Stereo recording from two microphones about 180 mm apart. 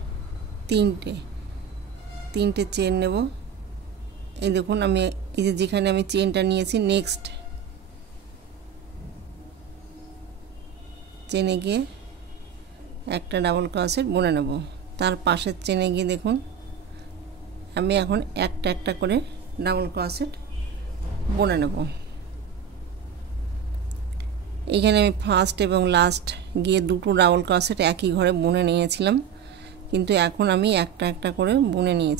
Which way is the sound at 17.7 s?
70° right (ahead or behind).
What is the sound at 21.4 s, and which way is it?
Speech, 65° right (ahead or behind).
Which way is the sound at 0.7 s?
70° right (ahead or behind).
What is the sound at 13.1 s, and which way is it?
Speech, 70° right (ahead or behind).